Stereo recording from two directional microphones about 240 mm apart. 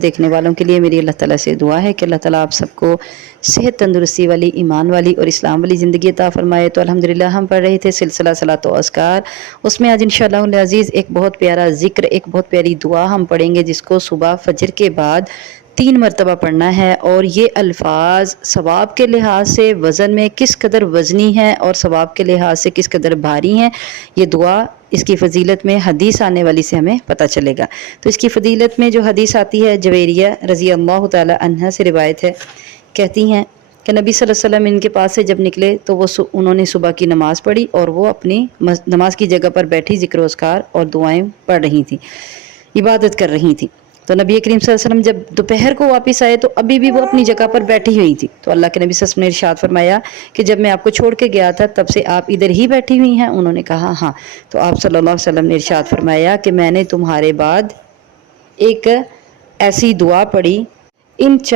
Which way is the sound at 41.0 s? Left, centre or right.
Right.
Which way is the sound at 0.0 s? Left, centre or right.
Right.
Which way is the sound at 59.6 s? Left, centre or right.
Right.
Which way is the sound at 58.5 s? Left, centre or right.
Right.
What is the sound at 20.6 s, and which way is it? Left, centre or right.
Speech, right.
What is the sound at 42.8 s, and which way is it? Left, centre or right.
A man's voice, right.